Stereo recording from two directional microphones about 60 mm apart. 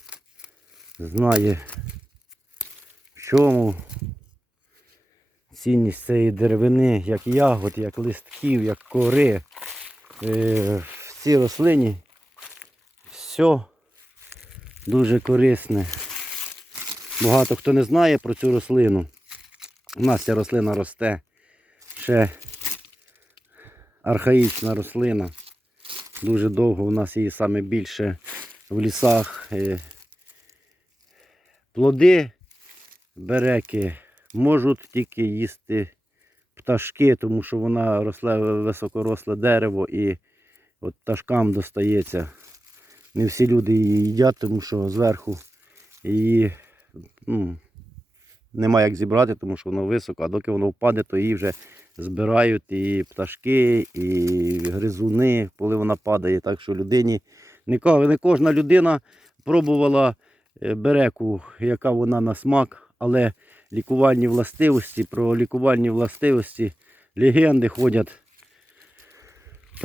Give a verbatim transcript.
знає, в чому цінність цієї деревини, як ягод, як листків, як кори. В цій рослині все дуже корисне. Багато хто не знає про цю рослину. У нас ця рослина росте, ще архаїчна рослина. Дуже довго у нас її саме більше в лісах. Плоди береки можуть тільки їсти пташки, тому що вона росле високоросле дерево і от пташкам достається. Не всі люди її їдять, тому що зверху її ну, немає як зібрати, тому що воно високо, а доки воно впаде, то її вже збирають і пташки, і гризуни, коли вона падає. Так що людині, не кожна людина пробувала береку, яка вона на смак, але лікувальні властивості, про лікувальні властивості легенди ходять.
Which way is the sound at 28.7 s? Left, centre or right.
Centre.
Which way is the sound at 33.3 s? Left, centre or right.
Right.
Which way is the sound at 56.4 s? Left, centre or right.
Right.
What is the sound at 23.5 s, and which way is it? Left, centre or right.
Sigh, right.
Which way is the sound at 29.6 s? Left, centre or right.
Right.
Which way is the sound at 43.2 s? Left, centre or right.
Right.